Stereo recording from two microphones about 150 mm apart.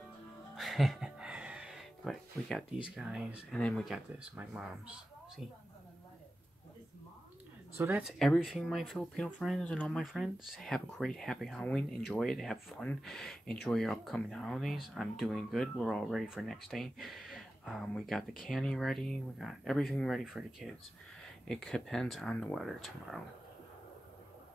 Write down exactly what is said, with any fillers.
But we got these guys, and then we got this, my mom's. See? So that's everything, my Filipino friends and all my friends. Have a great, happy Halloween. Enjoy it. Have fun. Enjoy your upcoming holidays. I'm doing good. We're all ready for next day. Um, we got the candy ready. We got everything ready for the kids. It depends on the weather tomorrow.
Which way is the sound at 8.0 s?
Centre (ahead or behind).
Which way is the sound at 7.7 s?
20° right (ahead or behind).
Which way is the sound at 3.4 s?
5° left (ahead or behind).